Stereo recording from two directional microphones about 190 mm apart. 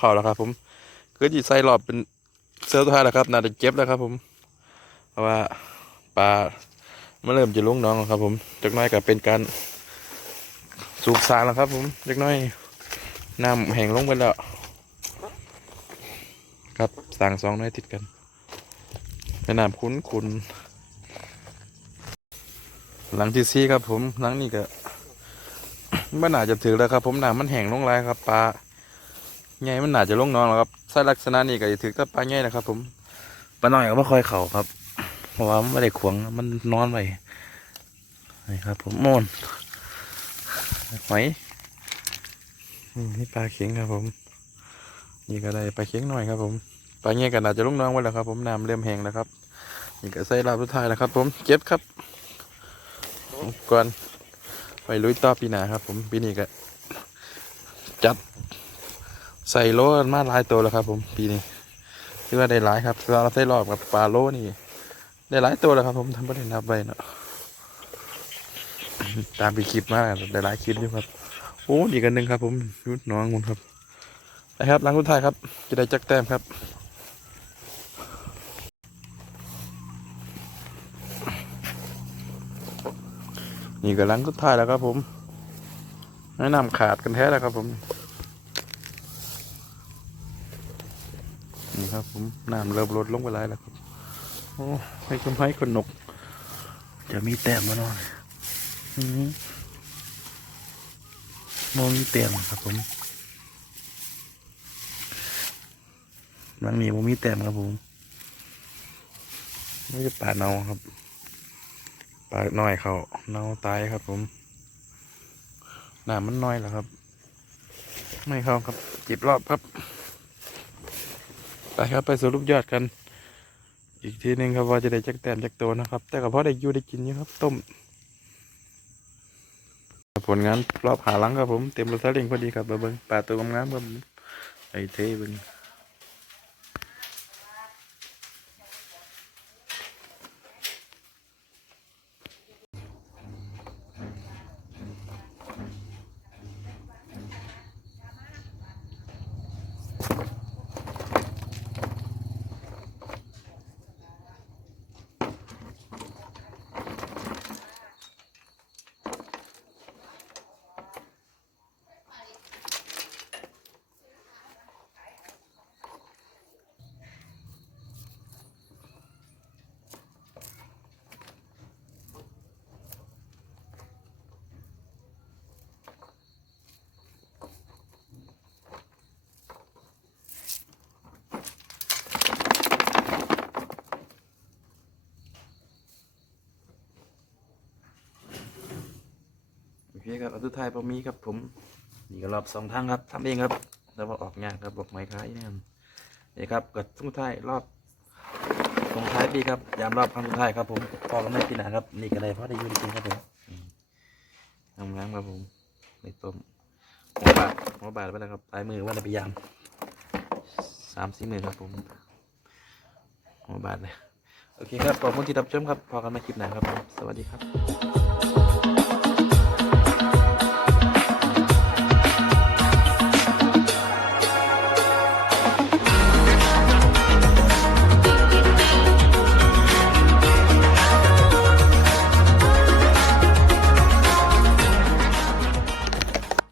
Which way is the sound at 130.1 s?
Centre (ahead or behind).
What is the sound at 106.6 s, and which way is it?
Speech, 15° right (ahead or behind).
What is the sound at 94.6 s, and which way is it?
Snake, centre (ahead or behind).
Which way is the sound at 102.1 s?
10° right (ahead or behind).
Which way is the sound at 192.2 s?
15° left (ahead or behind).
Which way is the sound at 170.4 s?
15° right (ahead or behind).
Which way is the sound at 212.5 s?
Centre (ahead or behind).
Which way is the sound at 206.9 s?
5° right (ahead or behind).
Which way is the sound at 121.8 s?
Centre (ahead or behind).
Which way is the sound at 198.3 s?
10° right (ahead or behind).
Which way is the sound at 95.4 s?
5° right (ahead or behind).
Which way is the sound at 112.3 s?
10° right (ahead or behind).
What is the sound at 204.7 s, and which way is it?
Speech, centre (ahead or behind).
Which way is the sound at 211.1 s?
Centre (ahead or behind).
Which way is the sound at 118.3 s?
20° right (ahead or behind).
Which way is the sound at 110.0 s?
10° right (ahead or behind).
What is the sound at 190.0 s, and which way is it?
Speech, 5° right (ahead or behind).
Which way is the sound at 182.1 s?
10° right (ahead or behind).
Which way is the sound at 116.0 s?
Centre (ahead or behind).